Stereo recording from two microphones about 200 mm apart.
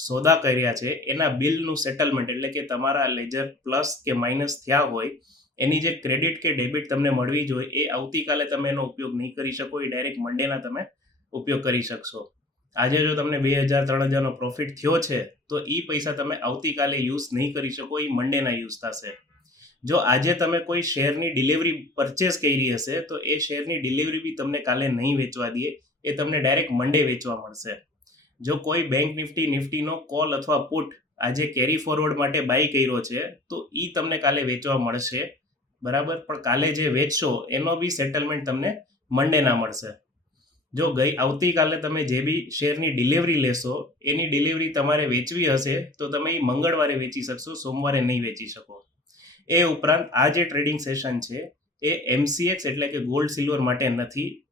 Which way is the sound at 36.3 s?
20° right (ahead or behind).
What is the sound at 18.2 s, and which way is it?
Speech, 15° right (ahead or behind).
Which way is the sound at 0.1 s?
15° right (ahead or behind).